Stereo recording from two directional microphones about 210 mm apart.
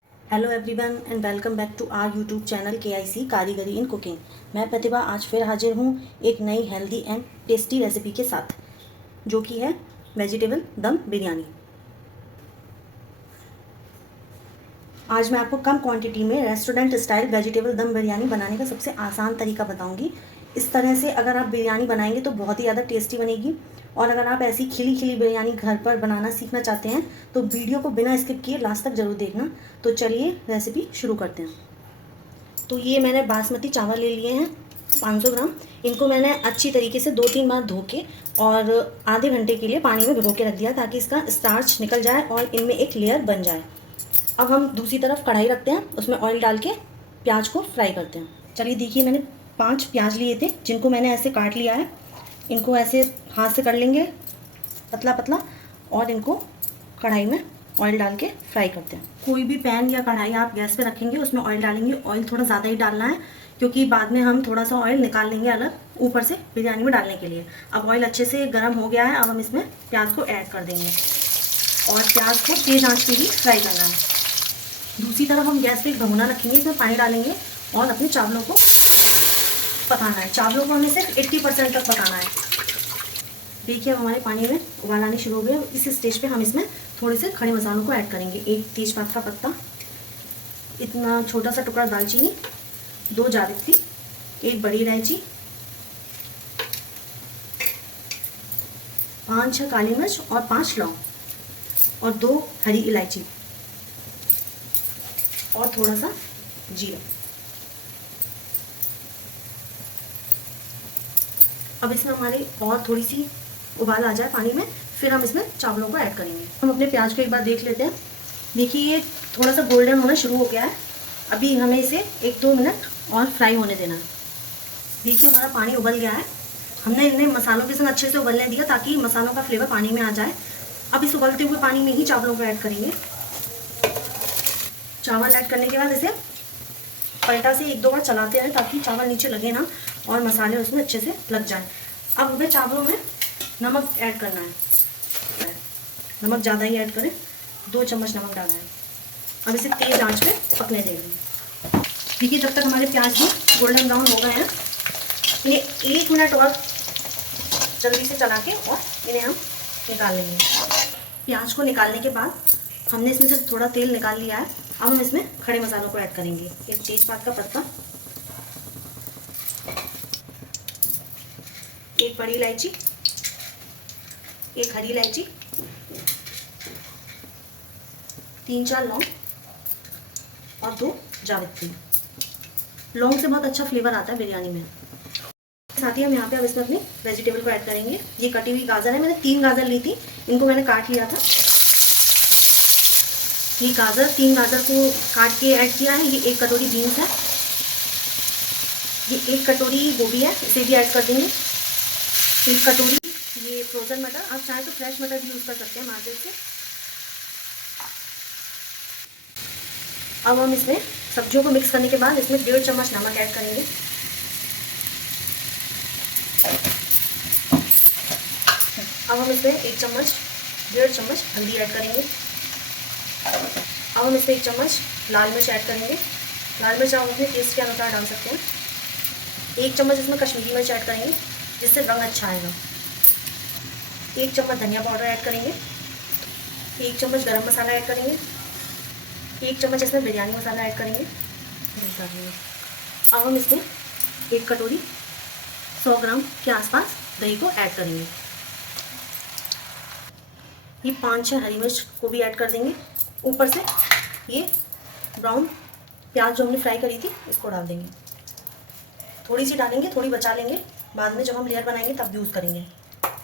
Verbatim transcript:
Hello everyone and welcome back to our YouTube channel के आई सी कारीगरी in cooking. मैं प्रतिभा आज फिर हाजिर हूँ एक नई हेल्दी एंड टेस्टी रेसिपी के साथ, जो कि है वेजिटेबल दम बिरयानी। आज मैं आपको कम क्वांटिटी में रेस्टोरेंट स्टाइल वेजिटेबल दम बिरयानी बनाने का सबसे आसान तरीका बताऊँगी। इस तरह से अगर आप बिरयानी बनाएंगे तो बहुत ही ज़्यादा टेस्टी बनेगी। और अगर आप ऐसी खिली खिली बिरयानी घर पर बनाना सीखना चाहते हैं तो वीडियो को बिना स्किप किए लास्ट तक ज़रूर देखना। तो चलिए रेसिपी शुरू करते हैं। तो ये मैंने बासमती चावल ले लिए हैं पाँच सौ ग्राम। इनको मैंने अच्छी तरीके से दो तीन बार धो के और आधे घंटे के लिए पानी में भिगो के रख दिया, ताकि इसका स्टार्च निकल जाए और इनमें एक लेयर बन जाए। अब हम दूसरी तरफ कढ़ाई रखते हैं, उसमें ऑयल डाल के प्याज को फ्राई करते हैं। चलिए देखिए, मैंने पाँच प्याज लिए थे जिनको मैंने ऐसे काट लिया है। इनको ऐसे हाथ से कर लेंगे पतला पतला और इनको कढ़ाई में ऑयल डाल के फ्राई करते हैं। कोई भी पैन या कढ़ाई आप गैस पे रखेंगे, उसमें ऑयल डालेंगे। ऑयल थोड़ा ज़्यादा ही डालना है, क्योंकि बाद में हम थोड़ा सा ऑयल निकाल लेंगे अलग ऊपर से बिरयानी में डालने के लिए। अब ऑयल अच्छे से गर्म हो गया है। अब हम इसमें प्याज को ऐड कर देंगे और प्याज को तेज़ आंच पे ही फ्राई करना है। दूसरी तरफ हम गैस पे एक भगोना रखेंगे, इसमें पानी डालेंगे और अपने चावलों को पकाना है। चावलों को हमें सिर्फ अस्सी परसेंट तक पकाना है। देखिए, अब हमारे पानी में उबाल आनी शुरू हो गई। इस स्टेज पे हम इसमें थोड़े से खड़े मसालों को ऐड करेंगे। एक तेजपात का पत्ता, इतना छोटा सा टुकड़ा दालचीनी, दो जावित्री, एक बड़ी इलायची, पाँच छः काली मिर्च और पाँच लौंग और दो हरी इलायची और थोड़ा सा जीरा। अब इसमें हमारी और थोड़ी सी उबाल आ जाए पानी में, फिर हम इसमें चावलों को ऐड करेंगे। हम अपने प्याज को एक बार देख लेते हैं। देखिए, ये थोड़ा सा गोल्डन होना शुरू हो गया है। अभी हमें इसे एक दो मिनट और फ्राई होने देना है। देखिए, हमारा पानी उबल गया है। हमने इन्हें मसालों के साथ अच्छे से उबलने दिया, ताकि मसालों का फ्लेवर पानी में आ जाए। अब इस उबलते हुए पानी में ही चावलों को ऐड करेंगे। चावल ऐड करने के बाद इसे पलटा से एक दो बार चलाते रहें, ताकि चावल नीचे लगे ना और मसाले उसमें अच्छे से लग जाएं। अब हमें चावलों में नमक ऐड करना है। नमक ज़्यादा ही ऐड करें, दो चम्मच नमक डालना है। अब इसे तेज़ आंच पे पकने देंगे। देखिए, जब तक हमारे प्याज में गोल्डन ब्राउन हो गए हैं, इन्हें एक मिनट और जल्दी से चला के और इन्हें हम निकाल लेंगे। प्याज को निकालने के बाद हमने इसमें से थोड़ा तेल निकाल लिया है। अब हम इसमें खड़े मसालों को ऐड करेंगे। एक तेजपात का पत्ता, एक बड़ी इलायची, एक हरी इलायची, तीन चार लौंग और दो जावित्री। लौंग से बहुत अच्छा फ्लेवर आता है बिरयानी में। साथ ही हम यहाँ पे अब इसमें अपनी वेजिटेबल को ऐड करेंगे। ये कटी हुई गाजर है, मैंने तीन गाजर ली थी, इनको मैंने काट लिया था। ये गाजर तीन गाजर को काट के ऐड किया है। ये एक कटोरी बीन्स है, ये एक कटोरी गोभी है, इसे भी ऐड कर देंगे। एक कटोरी ये फ्रोजन मटर, आप चाहें तो फ्रेश मटर भी यूज़ कर सकते हैं मार्केट से। अब हम इसमें सब्जियों को मिक्स करने के बाद इसमें डेढ़ चम्मच नमक ऐड करेंगे। अब हम इसमें एक चम्मच डेढ़ चम्मच हल्दी ऐड करेंगे। अब हम इसमें एक चम्मच लाल मिर्च ऐड करेंगे। लाल मिर्च आप अपने टेस्ट के अनुसार डाल सकते हैं। एक चम्मच इसमें कश्मीरी मिर्च ऐड करेंगे, जिससे रंग अच्छा आएगा। एक चम्मच धनिया पाउडर ऐड करेंगे। एक चम्मच गरम मसाला ऐड करेंगे। एक चम्मच इसमें बिरयानी मसाला ऐड करेंगे। अब हम इसमें एक कटोरी सौ ग्राम के आसपास दही को ऐड करेंगे। ये पाँच छः हरी मिर्च को भी ऐड कर देंगे। ऊपर से ये ब्राउन प्याज जो हमने फ्राई करी थी, इसको डाल देंगे। थोड़ी सी डालेंगे, थोड़ी बचा लेंगे, बाद में जब हम लेयर बनाएंगे तब यूज़ करेंगे।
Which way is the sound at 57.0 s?
45° left (ahead or behind).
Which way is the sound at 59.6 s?
60° left (ahead or behind).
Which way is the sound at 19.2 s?
15° left (ahead or behind).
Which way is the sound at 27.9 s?
15° left (ahead or behind).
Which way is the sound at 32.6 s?
35° left (ahead or behind).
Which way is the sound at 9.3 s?
10° left (ahead or behind).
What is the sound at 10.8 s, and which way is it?
A woman's voice, 10° left (ahead or behind).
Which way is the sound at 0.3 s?
15° left (ahead or behind).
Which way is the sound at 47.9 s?
25° left (ahead or behind).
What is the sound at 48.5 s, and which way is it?
Speech, 45° left (ahead or behind).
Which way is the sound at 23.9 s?
15° left (ahead or behind).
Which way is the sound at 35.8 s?
35° left (ahead or behind).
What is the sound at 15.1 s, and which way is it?
A woman's voice, 20° left (ahead or behind).